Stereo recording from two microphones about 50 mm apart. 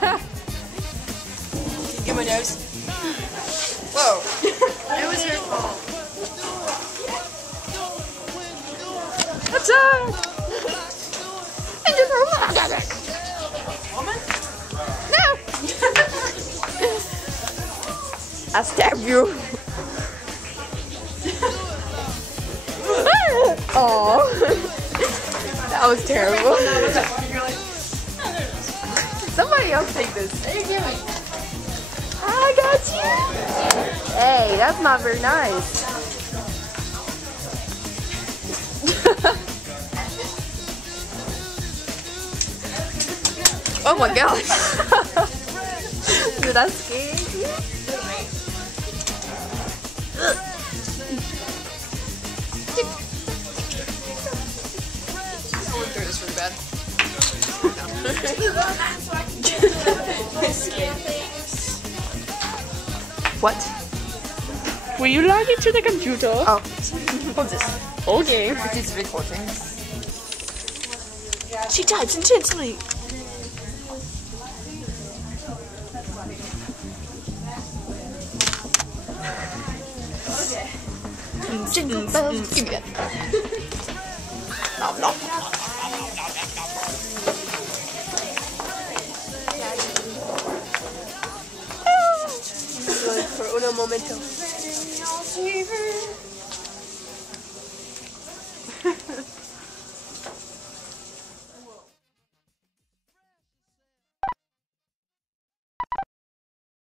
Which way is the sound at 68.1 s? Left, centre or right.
Right.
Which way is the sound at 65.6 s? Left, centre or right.
Right.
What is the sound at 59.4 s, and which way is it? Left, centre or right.
Music, left.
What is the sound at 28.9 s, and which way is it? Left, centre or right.
Music, right.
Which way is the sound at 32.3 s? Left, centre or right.
Right.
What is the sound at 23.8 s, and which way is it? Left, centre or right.
Speech, right.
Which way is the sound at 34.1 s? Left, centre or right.
Right.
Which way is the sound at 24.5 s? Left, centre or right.
Centre.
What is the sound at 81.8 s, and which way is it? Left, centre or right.
Speech, right.